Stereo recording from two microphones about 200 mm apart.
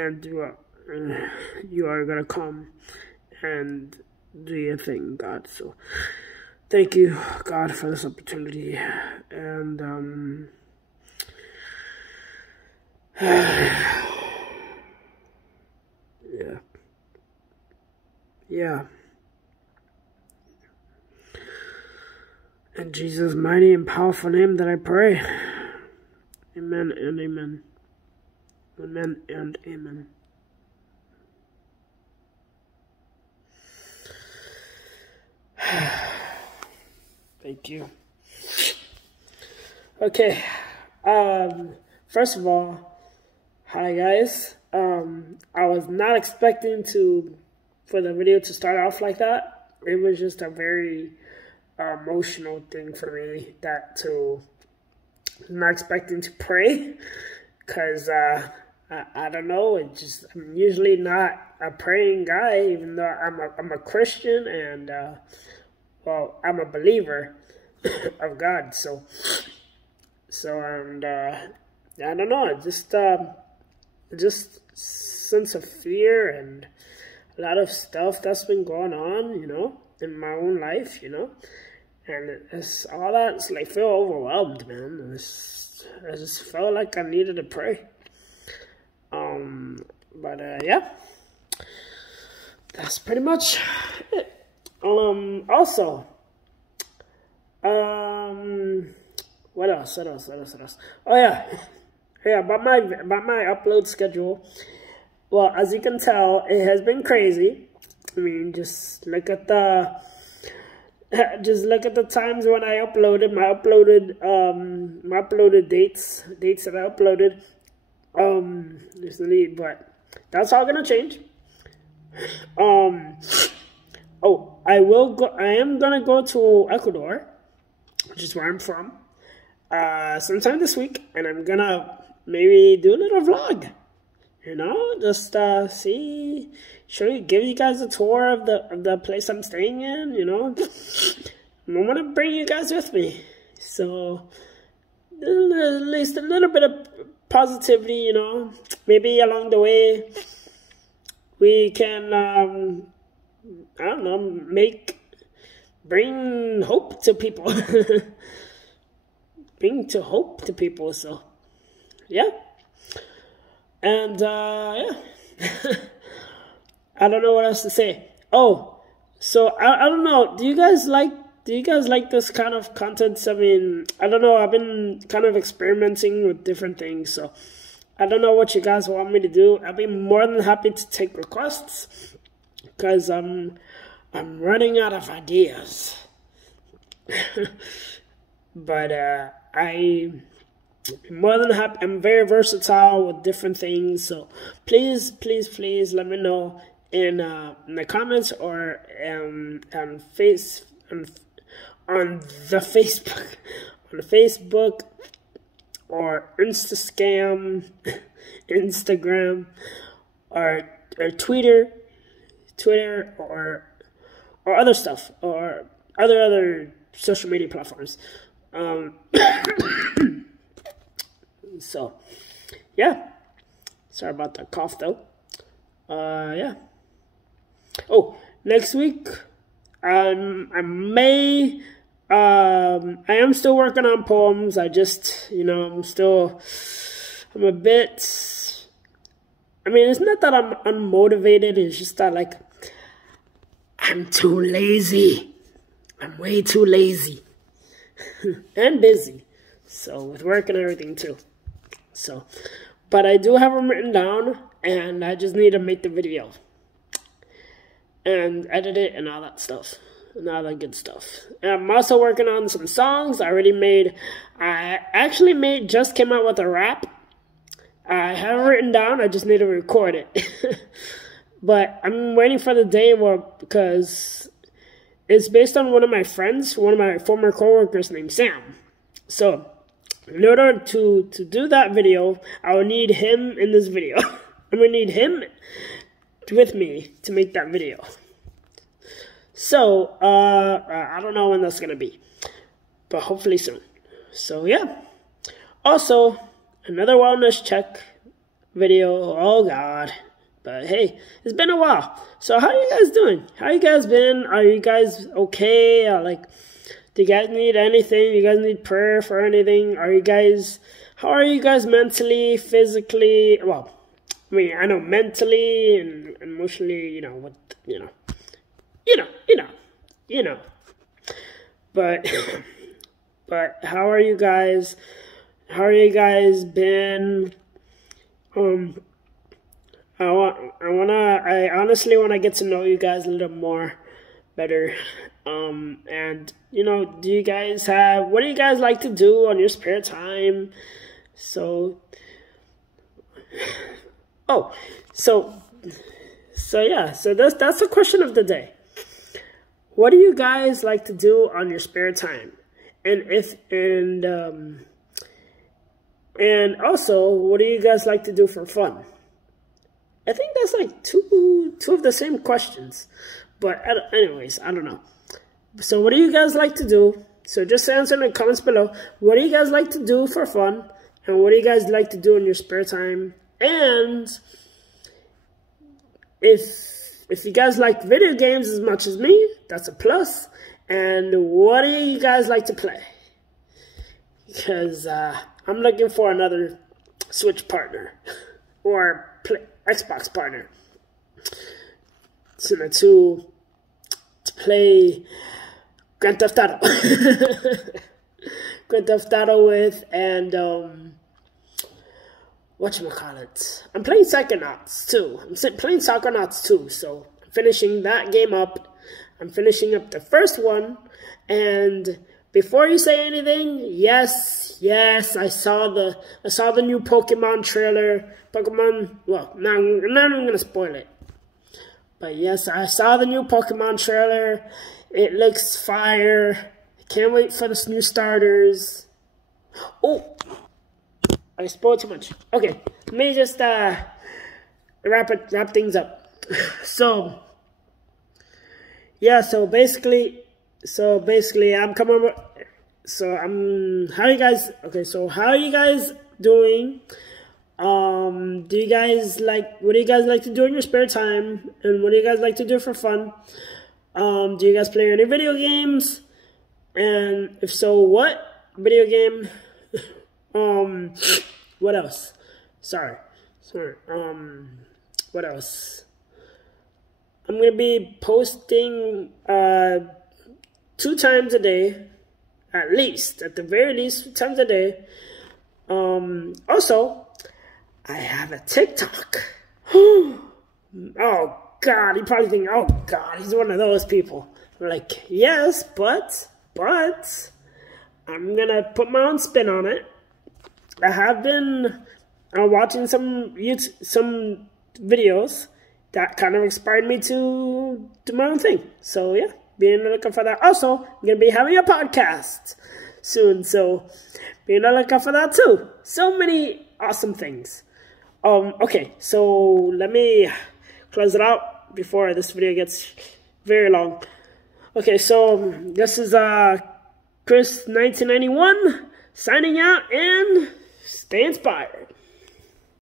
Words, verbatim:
and you are, uh, you are gonna come and do your thing, God. So thank you, God, for this opportunity. And um yeah. Yeah. In Jesus' mighty and powerful name that I pray. Amen and amen. Amen and amen. Thank you. Okay. Um, first of all, hi guys. Um, I was not expecting to for the video to start off like that. It was just a very uh, emotional thing for me that to not expecting to pray, because uh, I, I don't know. It just I'm usually not a praying guy, even though I'm a I'm a Christian and uh, well I'm a believer of God. So so and uh, I don't know. Just um, just sense of fear and a lot of stuff that's been going on, you know, in my own life, you know, and it's all that. It's like feel overwhelmed, man. It's, I just felt like I needed to pray. Um, but uh, yeah, that's pretty much it. Um, also, um, what else? What else? What else? What else? Oh yeah, yeah. About my about my upload schedule. Well, as you can tell, it has been crazy. I mean, just look at the, just look at the times when I uploaded my uploaded, um, my uploaded dates, dates that I uploaded, um, recently. But that's all gonna change. Um, oh, I will go. I am gonna go to Ecuador, which is where I'm from, uh, sometime this week, and I'm gonna maybe do a little vlog. You know, just uh, see, show you, give you guys a tour of the of the place I'm staying in. You know, I want to bring you guys with me, so at least a little bit of positivity. You know, maybe along the way we can, um, I don't know, make bring hope to people, bring to hope to people. So, yeah. And, uh, yeah, I don't know what else to say. Oh, so, I, I don't know, do you guys like, do you guys like this kind of content? I mean, I don't know, I've been kind of experimenting with different things, so I don't know what you guys want me to do. I'll be more than happy to take requests, because I'm, I'm running out of ideas. But, uh, I... more than happy. I'm very versatile with different things, so please, please, please let me know in uh, in the comments or um on face on, on the Facebook on the Facebook or Instascam, Instagram or or Twitter, Twitter or or other stuff or other other social media platforms. Um. So, yeah. Sorry about that cough, though. Uh, yeah. Oh, next week, um, I may, um, I am still working on poems. I just, you know, I'm still, I'm a bit, I mean, it's not that I'm unmotivated. It's just that, like, I'm too lazy. I'm way too lazy. And busy. So, with work and everything, too. So, but I do have them written down, and I just need to make the video and edit it and all that stuff and all that good stuff. And I'm also working on some songs. I already made, I actually made, just came out with a rap I have it written down. I just need to record it. But I'm waiting for the day where, because it's based on one of my friends, one of my former coworkers named Sam. So in order to, to do that video, I will need him in this video. I'm going to need him with me to make that video. So, uh, I don't know when that's going to be, but hopefully soon. So, yeah. Also, another wellness check video. Oh, God. But, hey, it's been a while. So, how are you guys doing? How you guys been? Are you guys okay? Uh, like, do you guys need anything? Do you guys need prayer for anything? Are you guys, how are you guys mentally, physically? Well, I mean, I know mentally and emotionally, you know, what, you know. You know, you know, you know, but, but how are you guys, how are you guys been, um, I want, I want to, I honestly want to get to know you guys a little more better, um, and, you know, do you guys have, what do you guys like to do on your spare time? So, oh, so, so yeah, so that's, that's the question of the day. What do you guys like to do on your spare time? And if and um, and also, what do you guys like to do for fun? I think that's like two two of the same questions. But anyways, I don't know. So what do you guys like to do? So just answer in the comments below. What do you guys like to do for fun? And what do you guys like to do in your spare time? And if If you guys like video games as much as me, that's a plus. And what do you guys like to play? Because uh, I'm looking for another Switch partner or play, Xbox partner. So to, to play Grand Theft Auto. Grand Theft Auto with and um, whatchamacallit. I'm playing Psychonauts too. I'm playing Psychonauts too, so I'm finishing that game up. I'm finishing up the first one, and before you say anything, yes, yes, I saw the I saw the new Pokemon trailer. Pokemon, well, now I'm not even gonna spoil it, but yes, I saw the new Pokemon trailer. It looks fire. I can't wait for the new starters. Oh. I spoiled too much. Okay, let me just uh, wrap it, wrap things up. So, yeah. So basically, so basically, I'm coming. So I'm. How are you guys? Okay. So how are you guys doing? Um, do you guys like? What do you guys like to do in your spare time? And what do you guys like to do for fun? Um, do you guys play any video games? And if so, what video game? Um, what else? Sorry, sorry. Um, what else? I'm gonna be posting uh two times a day, at least, at the very least, two times a day. Um, also, I have a TikTok. Oh God, you probably think, oh God, he's one of those people. I'm like, yes, but, but, I'm gonna put my own spin on it. I have been uh, watching some YouTube, some videos that kind of inspired me to do my own thing. So yeah, be on the lookout for that. Also, I'm gonna be having a podcast soon, so be on the lookout for that too. So many awesome things. Um, okay, so let me close it out before this video gets very long. Okay, so this is uh Chris nineteen ninety-one signing out, and stay inspired.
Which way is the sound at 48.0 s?
10° left (ahead or behind).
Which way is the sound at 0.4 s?
5° right (ahead or behind).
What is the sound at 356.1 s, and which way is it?
Speech, 10° left (ahead or behind).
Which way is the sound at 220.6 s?
5° left (ahead or behind).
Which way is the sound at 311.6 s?
5° left (ahead or behind).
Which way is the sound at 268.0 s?
5° left (ahead or behind).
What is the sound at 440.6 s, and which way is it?
Speech, 15° left (ahead or behind).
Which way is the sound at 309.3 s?
65° right (ahead or behind).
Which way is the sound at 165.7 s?
5° left (ahead or behind).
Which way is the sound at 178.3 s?
10° left (ahead or behind).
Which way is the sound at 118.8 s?
10° left (ahead or behind).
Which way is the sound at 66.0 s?
10° left (ahead or behind).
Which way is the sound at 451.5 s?
25° left (ahead or behind).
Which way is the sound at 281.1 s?
5° left (ahead or behind).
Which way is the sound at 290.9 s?
5° left (ahead or behind).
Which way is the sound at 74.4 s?
50° left (ahead or behind).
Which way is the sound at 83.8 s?
10° left (ahead or behind).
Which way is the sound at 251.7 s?
10° left (ahead or behind).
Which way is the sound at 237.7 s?
5° left (ahead or behind).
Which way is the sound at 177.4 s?
10° left (ahead or behind).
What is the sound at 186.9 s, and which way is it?
Speech, 10° left (ahead or behind).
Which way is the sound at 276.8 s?
5° left (ahead or behind).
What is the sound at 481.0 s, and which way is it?
A man's voice, 20° left (ahead or behind).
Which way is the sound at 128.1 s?
10° left (ahead or behind).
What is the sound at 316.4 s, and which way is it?
Speech, 5° left (ahead or behind).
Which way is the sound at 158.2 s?
10° left (ahead or behind).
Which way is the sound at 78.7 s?
10° left (ahead or behind).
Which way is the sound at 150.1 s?
15° left (ahead or behind).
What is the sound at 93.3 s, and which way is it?
Speech, 20° left (ahead or behind).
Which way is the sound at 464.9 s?
20° left (ahead or behind).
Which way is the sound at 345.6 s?
10° left (ahead or behind).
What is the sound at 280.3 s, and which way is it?
A man's voice, 65° right (ahead or behind).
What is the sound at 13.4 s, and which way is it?
Sigh, 10° right (ahead or behind).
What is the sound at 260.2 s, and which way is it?
Speech, 5° left (ahead or behind).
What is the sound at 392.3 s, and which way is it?
Speech, 15° left (ahead or behind).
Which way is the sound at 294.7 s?
10° left (ahead or behind).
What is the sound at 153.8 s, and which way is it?
Speech, 10° left (ahead or behind).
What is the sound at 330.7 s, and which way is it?
Speech, 5° left (ahead or behind).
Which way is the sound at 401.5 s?
20° left (ahead or behind).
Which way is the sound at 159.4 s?
10° left (ahead or behind).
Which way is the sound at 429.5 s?
20° left (ahead or behind).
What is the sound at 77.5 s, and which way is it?
Speech, 50° left (ahead or behind).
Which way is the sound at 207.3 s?
10° left (ahead or behind).